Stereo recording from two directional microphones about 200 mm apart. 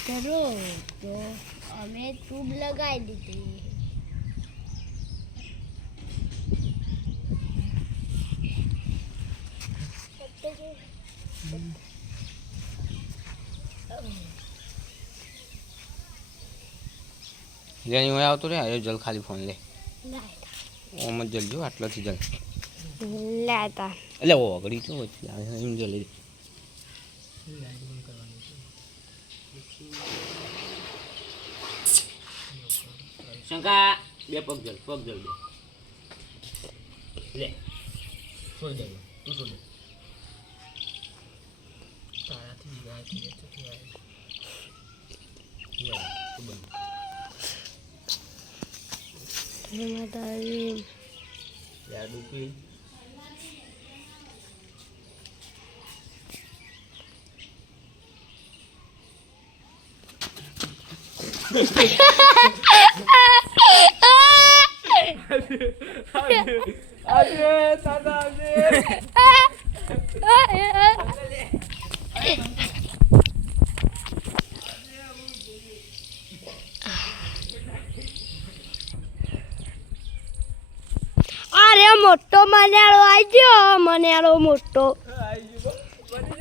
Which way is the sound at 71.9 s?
Centre (ahead or behind).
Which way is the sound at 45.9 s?
5° right (ahead or behind).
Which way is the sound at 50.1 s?
10° right (ahead or behind).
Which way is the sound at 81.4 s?
10° left (ahead or behind).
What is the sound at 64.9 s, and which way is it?
Giggle, 5° right (ahead or behind).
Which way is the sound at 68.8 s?
15° right (ahead or behind).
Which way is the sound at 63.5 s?
30° right (ahead or behind).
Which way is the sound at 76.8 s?
5° right (ahead or behind).